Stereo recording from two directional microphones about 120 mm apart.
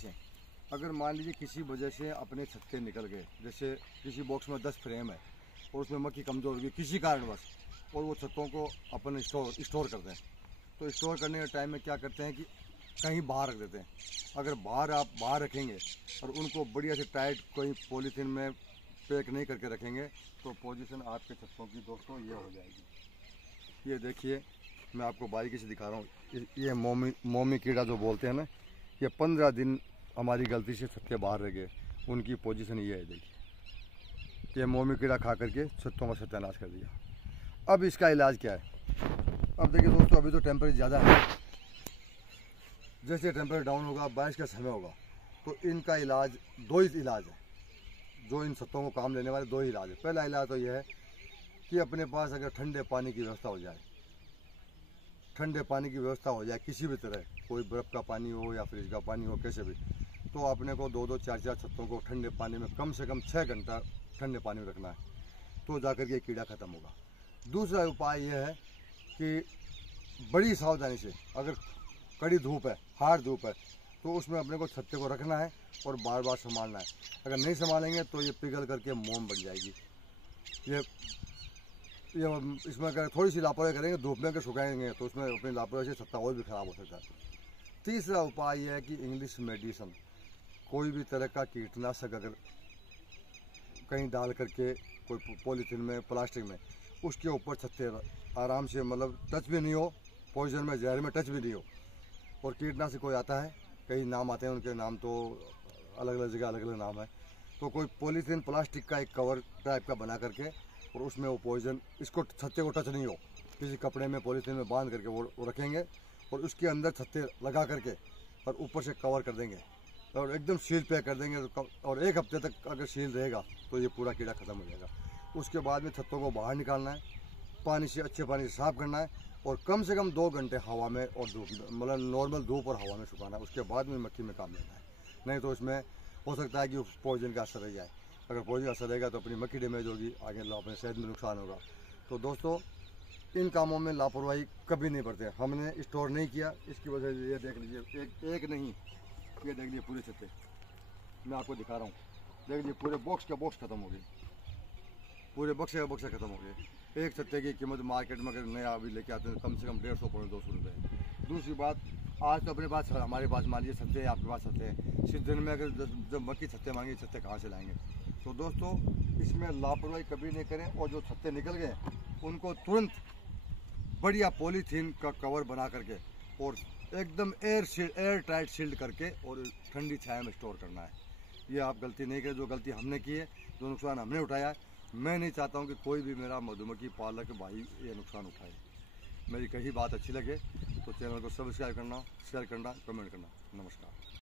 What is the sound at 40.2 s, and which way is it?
Speech, 30° left (ahead or behind).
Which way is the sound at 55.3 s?
25° left (ahead or behind).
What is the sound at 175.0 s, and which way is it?
Speech, 20° left (ahead or behind).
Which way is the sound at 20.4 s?
10° left (ahead or behind).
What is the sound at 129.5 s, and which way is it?
A man's voice, 25° left (ahead or behind).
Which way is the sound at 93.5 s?
20° left (ahead or behind).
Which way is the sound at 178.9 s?
25° left (ahead or behind).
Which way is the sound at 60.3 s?
25° left (ahead or behind).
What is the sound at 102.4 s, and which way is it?
Speech, 20° left (ahead or behind).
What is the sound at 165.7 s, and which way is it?
A man's voice, 30° left (ahead or behind).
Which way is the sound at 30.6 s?
10° left (ahead or behind).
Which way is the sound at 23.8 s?
25° left (ahead or behind).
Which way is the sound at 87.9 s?
40° left (ahead or behind).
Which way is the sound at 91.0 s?
30° left (ahead or behind).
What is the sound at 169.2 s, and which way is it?
Speech, 20° left (ahead or behind).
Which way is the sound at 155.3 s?
20° left (ahead or behind).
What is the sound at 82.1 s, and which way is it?
Speech, 30° left (ahead or behind).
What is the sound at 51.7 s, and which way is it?
Speech, 20° left (ahead or behind).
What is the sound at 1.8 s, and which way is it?
Speech, 30° left (ahead or behind).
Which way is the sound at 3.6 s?
35° left (ahead or behind).